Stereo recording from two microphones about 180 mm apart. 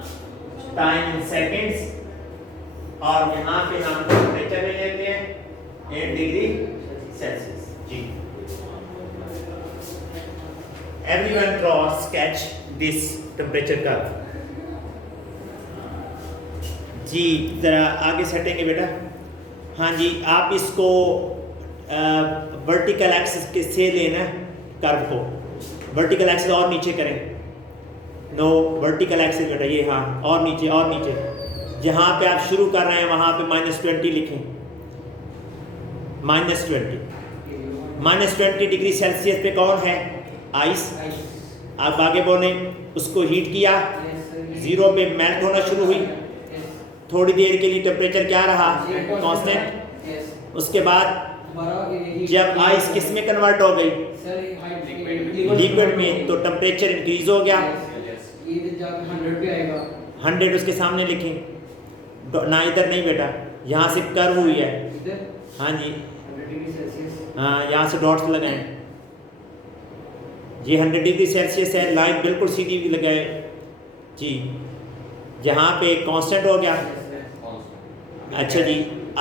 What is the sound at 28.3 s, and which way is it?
A man's voice, 35° right (ahead or behind).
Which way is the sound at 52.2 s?
35° right (ahead or behind).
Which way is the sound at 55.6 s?
25° right (ahead or behind).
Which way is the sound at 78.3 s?
30° right (ahead or behind).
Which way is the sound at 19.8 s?
35° right (ahead or behind).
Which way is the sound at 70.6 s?
30° right (ahead or behind).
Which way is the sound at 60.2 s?
30° right (ahead or behind).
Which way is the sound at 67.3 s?
30° right (ahead or behind).